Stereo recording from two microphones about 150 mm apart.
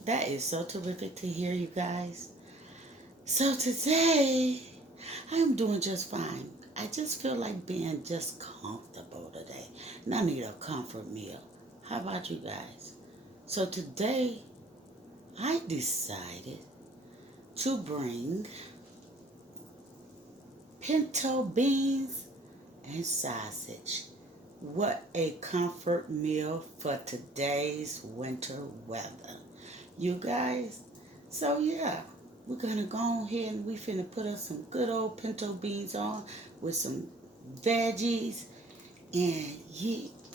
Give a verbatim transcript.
That is so terrific to hear, you guys. So today, I'm doing just fine. I just feel like being just comfortable today. And I need a comfort meal. How about you guys? So today, I decided to bring pinto beans and sausage. What a comfort meal for today's winter weather. You guys, so yeah, we're going to go ahead and we finna put us some good old pinto beans on with some veggies. And yeah,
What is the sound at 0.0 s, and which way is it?
Speech, 45° right (ahead or behind).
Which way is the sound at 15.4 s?
45° right (ahead or behind).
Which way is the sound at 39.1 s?
50° right (ahead or behind).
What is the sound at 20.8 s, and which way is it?
Speech, 50° right (ahead or behind).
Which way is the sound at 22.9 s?
50° right (ahead or behind).